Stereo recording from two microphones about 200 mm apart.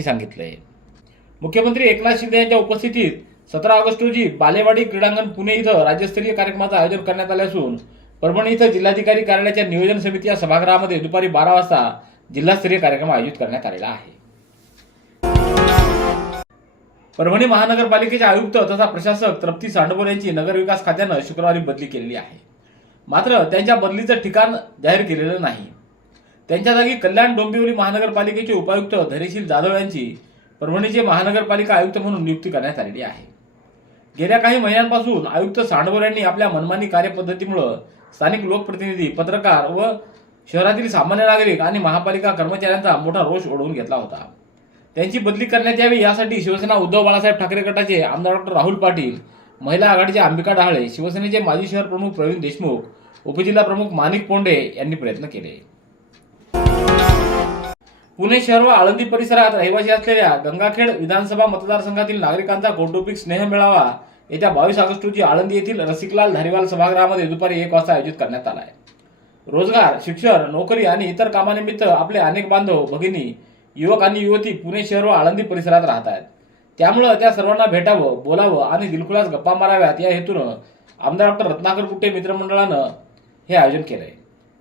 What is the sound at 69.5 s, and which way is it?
Speech, 50° right (ahead or behind).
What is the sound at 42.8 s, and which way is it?
Speech, 50° right (ahead or behind).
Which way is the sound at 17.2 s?
55° right (ahead or behind).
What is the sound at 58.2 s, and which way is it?
Speech, 50° right (ahead or behind).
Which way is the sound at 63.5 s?
50° right (ahead or behind).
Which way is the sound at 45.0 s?
50° right (ahead or behind).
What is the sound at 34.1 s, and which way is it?
Speech, 50° right (ahead or behind).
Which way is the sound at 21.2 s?
50° right (ahead or behind).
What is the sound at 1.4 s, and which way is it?
Speech, 45° right (ahead or behind).